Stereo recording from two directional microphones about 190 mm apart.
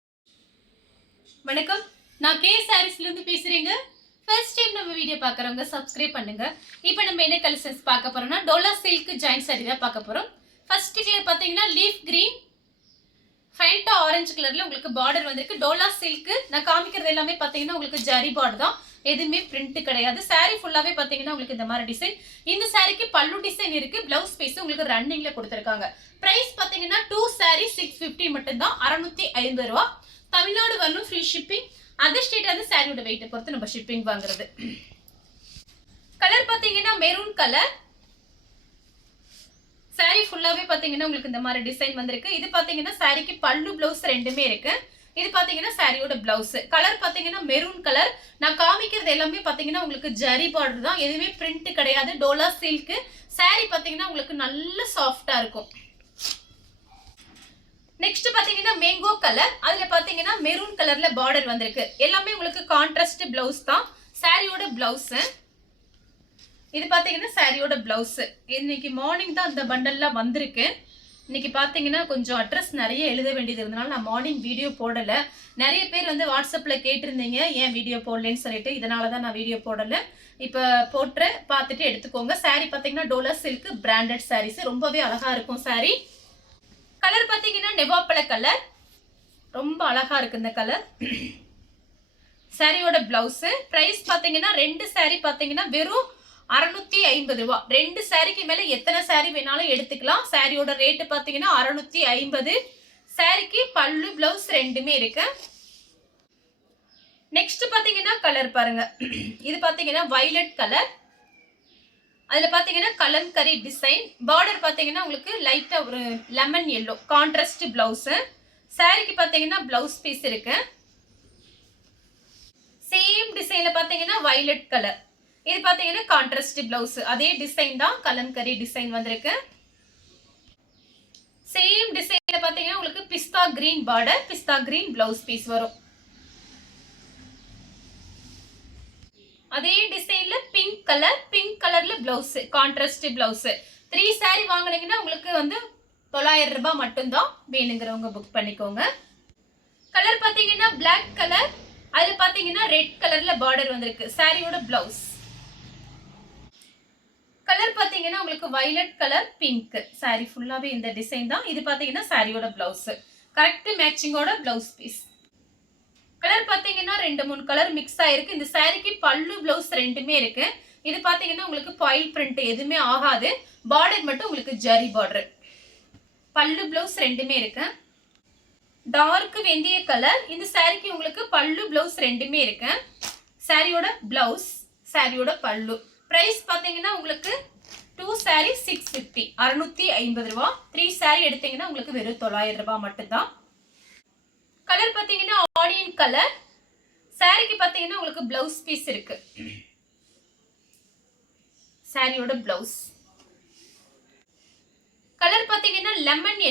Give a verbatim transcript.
வணக்கம், நான் கே சாரீஸ்ல இருந்து பேசுறேங்க. ஃபர்ஸ்ட் டைம் நம்ம வீடியோ பார்க்குறவங்க சப்ஸ்கிரைப் பண்ணுங்க. இப்போ நம்ம என்ன கலெக்ஷன்ஸ் பார்க்க போறோம்னா டோலா சில்க் ஜாயிண்ட் சாரி தான் பார்க்க போறோம். ஃபர்ஸ்ட் கலர் பார்த்தீங்கன்னா லீஃப் கிரீன் ஃபைண்டா ஆரஞ்சு கலர்ல உங்களுக்கு பார்டர் வந்திருக்கு. டோலா சில்க் நான் காமிக்கிறது எல்லாமே பார்த்தீங்கன்னா உங்களுக்கு ஜரி பார்டர் தான், எதுவுமே பிரிண்ட் கிடையாது. சாரி ஃபுல்லாவே பாத்தீங்கன்னா உங்களுக்கு இந்த மாதிரி டிசைன். இந்த சாரிக்கு பல்லு டிசைன் இருக்கு, பிளவுஸ் பீஸ் உங்களுக்கு ரன்னிங்ல கொடுத்திருக்காங்க. பிரைஸ் பாத்தீங்கன்னா டூ சாரி சிக்ஸ் பிப்டி மட்டும் தான், அறுநூத்தி ஐம்பது ரூபா. தமிழ்நாடு வரணும், ஃப்ரீ ஷிப்பிங். அதர் ஸ்டேட் அது சாரியோட வெயிட்டை பொறுத்து நம்ம ஷிப்பிங் வாங்குறது. கலர் பாத்தீங்கன்னா மெரூன் கலர். சாரி ஃபுல்லாவே பாத்தீங்கன்னா உங்களுக்கு இந்த மாதிரி டிசைன் வந்திருக்கு. இது பாத்தீங்கன்னா சாரிக்கு பல்லு பிளவுஸ் ரெண்டுமே இருக்கு. இது பாத்தீங்கன்னா சாரியோட பிளவுஸ். கலர் பாத்தீங்கன்னா மெரூன் கலர். நான் காமிக்கிறது எல்லாமே பாத்தீங்கன்னா உங்களுக்கு ஜரி பார்டர் தான், எதுவுமே பிரிண்ட் கிடையாது. டோலா சில்க் சாரி பாத்தீங்கன்னா உங்களுக்கு நல்ல சாஃப்டா இருக்கும். நெக்ஸ்ட் பாத்தீங்கன்னா மேங்கோ கலர். அதுல பாத்தீங்கன்னா மெரூன் கலர்ல பார்டர் வந்திருக்கு. எல்லாமே உங்களுக்கு கான்ட்ராஸ்ட் பிளவுஸ் தான், சாரியோட பிளவுஸ். இது பாத்தீங்கன்னா சாரியோட பிளவுஸ். இன்னைக்கு மார்னிங் தான் அந்த பண்டல்லாம் வந்திருக்கு. இன்னைக்கு பார்த்தீங்கன்னா கொஞ்சம் அட்ரஸ் நிறைய எழுத வேண்டியது இருந்தனால நான் மார்னிங் வீடியோ போடலை. நிறைய பேர் வந்து வாட்ஸ்அப்பில் கேட்டிருந்தீங்க ஏன் வீடியோ போடலன்னு சொல்லிட்டு, இதனால தான் நான் வீடியோ போடலை. இப்போ போட்டு பார்த்துட்டு எடுத்துக்கோங்க. சாரி பார்த்தீங்கன்னா டோலா சில்க் பிராண்டட் சாரீஸ், ரொம்பவே அழகாக இருக்கும் சாரி. கலர் பார்த்தீங்கன்னா நெவாப்பழ கலர், ரொம்ப அழகாக இருக்கு இந்த கலர். சாரியோட பிளவுஸு. ப்ரைஸ் பார்த்தீங்கன்னா ரெண்டு சாரி பார்த்தீங்கன்னா வெறும் அறுநூத்தி ஐம்பது ரூபா. ரெண்டு சாரிக்கு மேல எத்தனை சாரி வேணாலும் எடுத்துக்கலாம். சாரியோட ரேட்டு பாத்தீங்கன்னா அறுநூத்தி ஐம்பது. சாரிக்கு பல்லு பிளவுஸ் ரெண்டுமே இருக்கு. நெக்ஸ்ட் பாத்தீங்கன்னா கலர் பாருங்க. இது பாத்தீங்கன்னா வயலட் கலர். அதுல பாத்தீங்கன்னா கலம்கரி டிசைன். பார்டர் பாத்தீங்கன்னா உங்களுக்கு லைட்டா ஒரு லெமன் எல்லோ கான்ட்ராஸ்ட் பிளவுஸ். சாரிக்கு பாத்தீங்கன்னா பிளவுஸ் பீஸ் இருக்கு. சேம் டிசைன்ல பாத்தீங்கன்னா வயலட் கலர். இது பாத்தீங்கன்னா கான்ட்ராஸ்ட் பிளவுஸ், அதே டிசைன் தான், கலம்கரி டிசைன் வந்திருக்கு. சேம் டிசைன்ல பாத்தீங்கன்னா உங்களுக்கு பிஸ்தா கிரீன் பார்டர், பிஸ்தா கிரீன் பிளவுஸ் பீஸ் வரும். அதே டிசைன்ல பிங்க் கலர், பிங்க் கலர்ல blouse, contrast blouse. Three sorry வாங்குனீங்கன்னா உங்களுக்கு வந்து தொள்ளாயிரம் ரூபாய் மட்டும்தான். வேணுங்கிறவங்க புக் பண்ணிக்கோங்க. கலர் பாத்தீங்கன்னா பிளாக் கலர். அதுல பாத்தீங்கன்னா ரெட் கலர்ல பார்டர் வந்திருக்கு. சாரியோட பிளவுஸ். கலர் பாத்தீங்கன்னா உங்களுக்கு வயலட் கலர் பிங்க். சாரி ஃபுல்லாவே இந்த டிசைன் தான். இது பாத்தீங்கன்னா சாரியோட blouse, correct மேட்சிங்கோட blouse piece. Colour பாத்தீங்கன்னா ரெண்டு மூணு கலர் மிக்ஸ் ஆயிருக்கு. இந்த சாரிக்கு பல்லு பிளவுஸ் ரெண்டுமே இருக்கு. இது பாத்தீங்கன்னா உங்களுக்கு பாயில் பிரிண்ட் எதுவுமே ஆகாது. பார்டர் மட்டும் உங்களுக்கு ஜரி பார்டர். பல்லு பிளவுஸ் ரெண்டுமே இருக்கு. டார்க் வெந்தய கலர். இந்த சாரிக்கு உங்களுக்கு பல்லு பிளவுஸ் ரெண்டுமே இருக்கு. சாரியோட பிளவுஸ், சாரியோட பல்லு. பிரைஸ் பாத்தீங்கன்னா உங்களுக்கு டூ சாரி சிக்ஸ் பிப்டி, அறுநூத்தி ஐம்பது ரூபா. த்ரீ சாரி எடுத்தீங்கன்னா உங்களுக்கு வெறும் தொள்ளாயிரம் ரூபாய் மட்டும்தான். கலர் பாத்தீங்கன்னா ஆனியன் கலர். சாரிக்கு பாத்தீங்கன்னா உங்களுக்கு பிளவுஸ் பீஸ் இருக்கு. சாரியோட பிளவுஸ். கலர் பாத்தீங்கன்னா லெமன்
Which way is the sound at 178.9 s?
5° left (ahead or behind).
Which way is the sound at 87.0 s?
5° left (ahead or behind).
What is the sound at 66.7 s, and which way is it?
A woman's voice, 10° left (ahead or behind).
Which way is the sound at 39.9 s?
5° left (ahead or behind).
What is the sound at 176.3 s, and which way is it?
A woman's voice, 5° left (ahead or behind).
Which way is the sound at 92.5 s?
5° left (ahead or behind).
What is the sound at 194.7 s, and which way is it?
A woman's voice, 10° left (ahead or behind).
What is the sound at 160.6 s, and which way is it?
A woman's voice, 5° left (ahead or behind).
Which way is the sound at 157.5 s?
5° left (ahead or behind).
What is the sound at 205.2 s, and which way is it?
A woman's voice, 10° left (ahead or behind).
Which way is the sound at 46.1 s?
5° left (ahead or behind).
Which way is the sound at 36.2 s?
5° left (ahead or behind).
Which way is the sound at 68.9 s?
Centre (ahead or behind).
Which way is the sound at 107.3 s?
5° left (ahead or behind).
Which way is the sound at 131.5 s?
5° left (ahead or behind).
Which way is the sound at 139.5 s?
5° left (ahead or behind).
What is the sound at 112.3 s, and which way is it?
A woman's voice, 5° left (ahead or behind).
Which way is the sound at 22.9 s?
10° left (ahead or behind).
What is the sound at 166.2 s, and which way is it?
A woman's voice, 5° left (ahead or behind).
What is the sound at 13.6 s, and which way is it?
A woman's voice, 5° left (ahead or behind).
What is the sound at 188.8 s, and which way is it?
Speech, 25° left (ahead or behind).